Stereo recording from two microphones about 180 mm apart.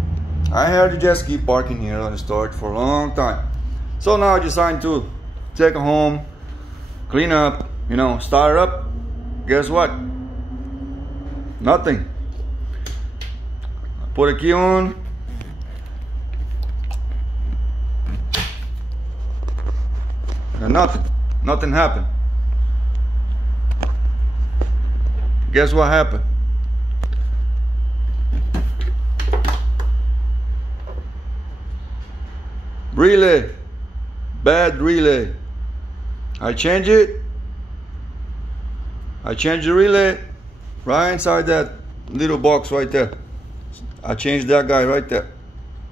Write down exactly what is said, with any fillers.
I had the jet ski parking here on the storage for a long time. So now I decided to take it home, clean up, you know, start it up. Guess what? Nothing. Put a key on. And nothing. Nothing happened. Guess what happened? Relay. Bad relay. I change it. I change the relay right inside that little box right there. I changed that guy right there.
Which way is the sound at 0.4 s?
20° left (ahead or behind).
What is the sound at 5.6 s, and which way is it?
A man's voice, centre (ahead or behind).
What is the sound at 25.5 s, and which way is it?
A man's voice, centre (ahead or behind).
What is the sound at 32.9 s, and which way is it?
A man's voice, 5° left (ahead or behind).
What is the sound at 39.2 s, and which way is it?
A man's voice, 5° left (ahead or behind).